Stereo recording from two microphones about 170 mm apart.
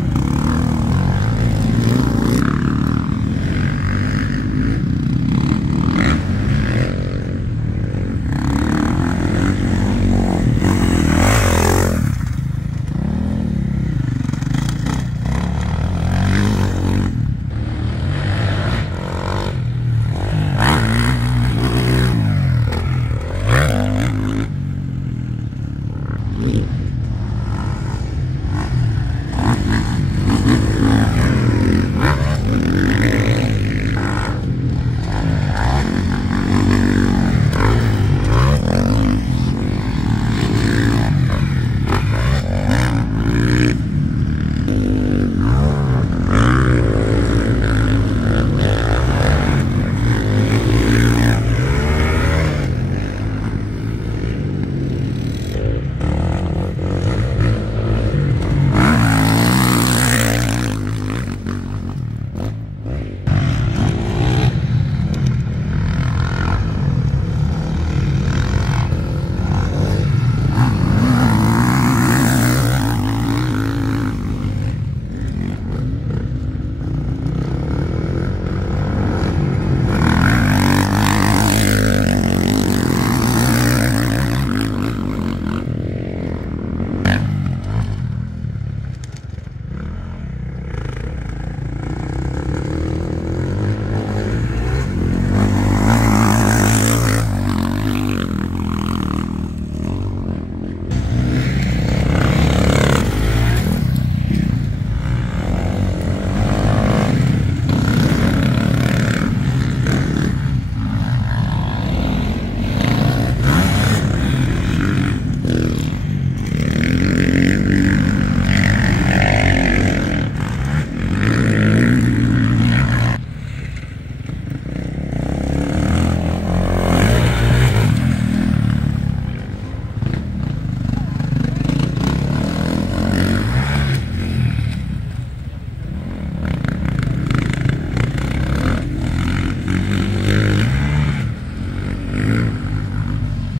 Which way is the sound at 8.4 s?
10° left (ahead or behind).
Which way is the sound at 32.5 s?
90° right.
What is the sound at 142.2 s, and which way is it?
Vehicle, 10° left (ahead or behind).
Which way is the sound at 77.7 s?
15° left (ahead or behind).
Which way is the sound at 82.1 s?
45° right (ahead or behind).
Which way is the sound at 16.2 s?
5° right (ahead or behind).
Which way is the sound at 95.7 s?
20° left (ahead or behind).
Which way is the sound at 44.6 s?
30° right (ahead or behind).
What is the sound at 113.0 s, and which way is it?
Vehicle, 20° left (ahead or behind).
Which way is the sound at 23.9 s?
Centre (ahead or behind).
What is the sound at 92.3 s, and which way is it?
Vehicle, 15° left (ahead or behind).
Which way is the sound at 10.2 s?
15° left (ahead or behind).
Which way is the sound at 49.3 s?
10° left (ahead or behind).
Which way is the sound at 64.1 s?
35° left (ahead or behind).